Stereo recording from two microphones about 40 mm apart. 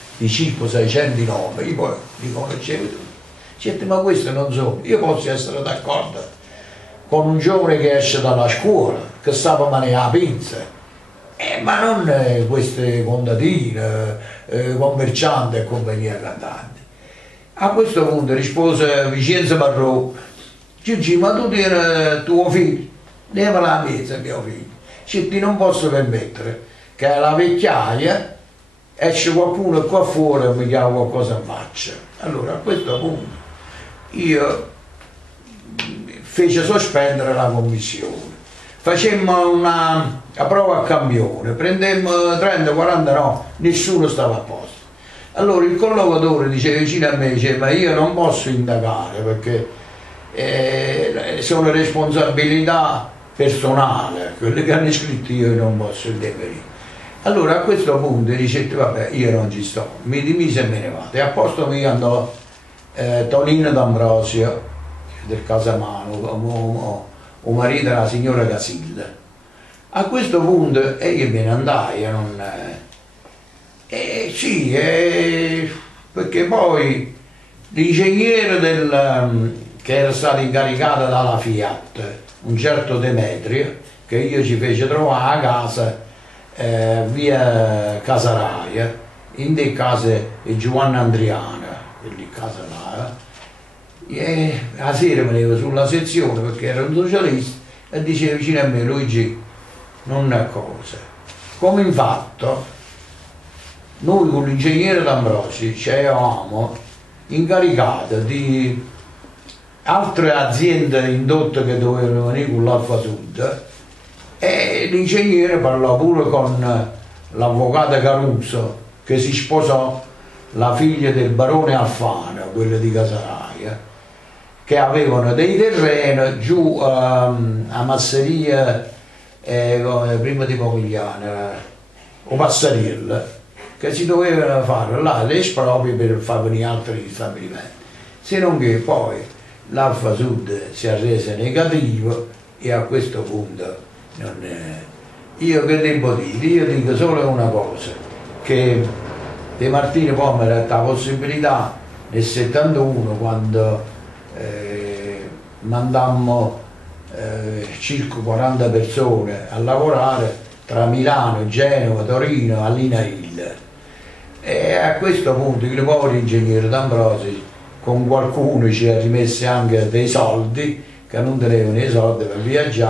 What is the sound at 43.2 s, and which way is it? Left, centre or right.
Speech, centre.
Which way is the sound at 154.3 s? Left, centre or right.
Left.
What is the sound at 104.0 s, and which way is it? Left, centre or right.
Speech, centre.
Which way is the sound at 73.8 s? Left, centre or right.
Centre.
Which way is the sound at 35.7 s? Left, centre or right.
Centre.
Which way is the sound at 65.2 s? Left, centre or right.
Centre.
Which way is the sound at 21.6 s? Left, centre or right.
Centre.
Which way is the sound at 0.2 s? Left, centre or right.
Centre.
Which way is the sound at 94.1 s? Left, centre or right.
Centre.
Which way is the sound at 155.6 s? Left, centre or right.
Left.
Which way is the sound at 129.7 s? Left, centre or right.
Left.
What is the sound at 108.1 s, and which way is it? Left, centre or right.
A man's voice, centre.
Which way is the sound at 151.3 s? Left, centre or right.
Left.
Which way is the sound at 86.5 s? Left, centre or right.
Left.